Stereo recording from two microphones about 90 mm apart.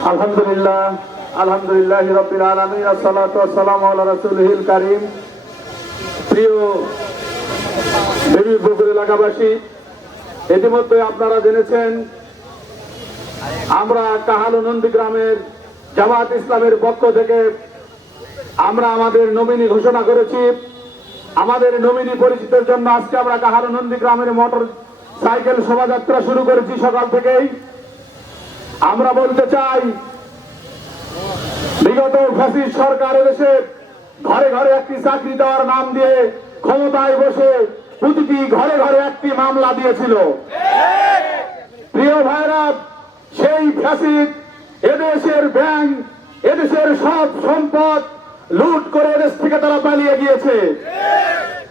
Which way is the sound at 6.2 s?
30° right (ahead or behind).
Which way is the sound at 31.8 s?
25° right (ahead or behind).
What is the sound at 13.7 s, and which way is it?
A man's voice, 25° right (ahead or behind).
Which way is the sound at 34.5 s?
25° right (ahead or behind).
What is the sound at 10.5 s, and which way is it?
A man's voice, 30° right (ahead or behind).